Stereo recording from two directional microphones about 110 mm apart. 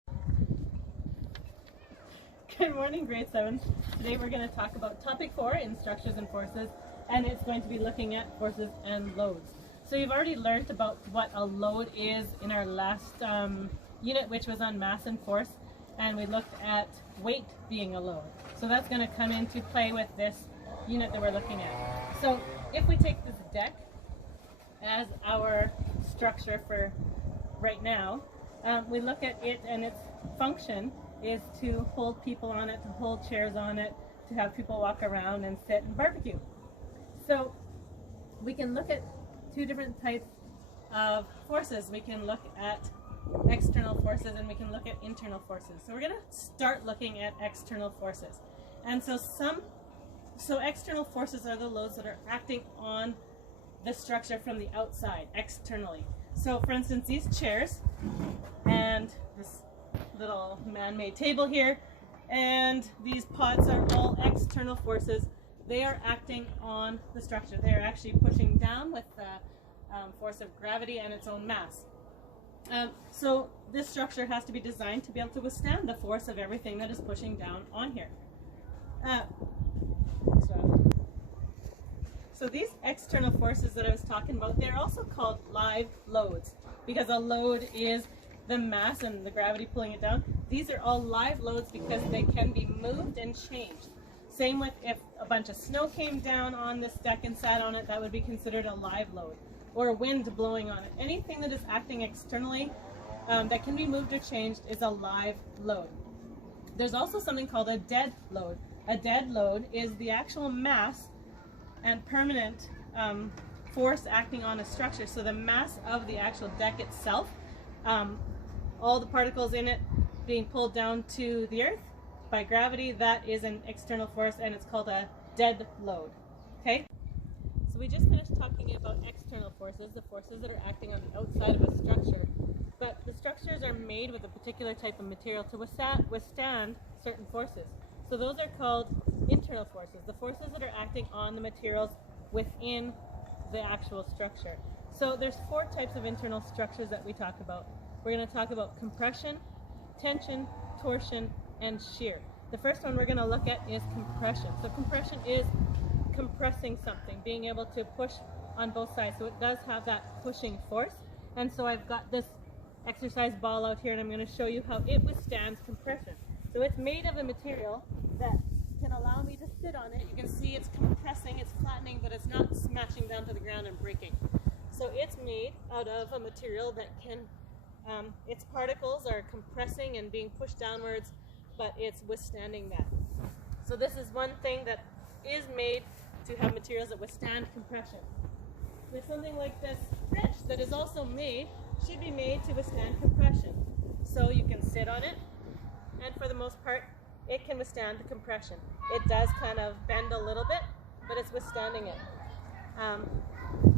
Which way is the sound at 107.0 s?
50° left (ahead or behind).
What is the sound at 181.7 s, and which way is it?
Speech, 80° left.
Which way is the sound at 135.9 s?
40° left (ahead or behind).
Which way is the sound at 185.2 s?
65° left (ahead or behind).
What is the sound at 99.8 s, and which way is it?
A woman's voice, 45° left (ahead or behind).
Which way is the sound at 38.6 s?
75° left (ahead or behind).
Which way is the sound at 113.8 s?
50° left (ahead or behind).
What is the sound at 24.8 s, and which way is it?
A woman's voice, 75° left (ahead or behind).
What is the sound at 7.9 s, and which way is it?
A woman's voice, 55° left (ahead or behind).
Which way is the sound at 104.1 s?
40° left (ahead or behind).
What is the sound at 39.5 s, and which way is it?
A woman's voice, 90° left.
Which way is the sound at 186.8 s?
55° left (ahead or behind).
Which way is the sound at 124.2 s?
60° left (ahead or behind).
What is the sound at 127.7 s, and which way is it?
Speech, 70° left (ahead or behind).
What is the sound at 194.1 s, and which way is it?
Speech, 90° left.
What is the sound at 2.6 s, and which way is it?
A woman's voice, 65° left (ahead or behind).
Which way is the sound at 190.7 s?
55° left (ahead or behind).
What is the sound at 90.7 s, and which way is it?
Speech, 55° left (ahead or behind).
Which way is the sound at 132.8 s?
50° left (ahead or behind).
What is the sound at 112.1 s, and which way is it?
A woman's voice, 90° left.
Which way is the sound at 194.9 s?
50° left (ahead or behind).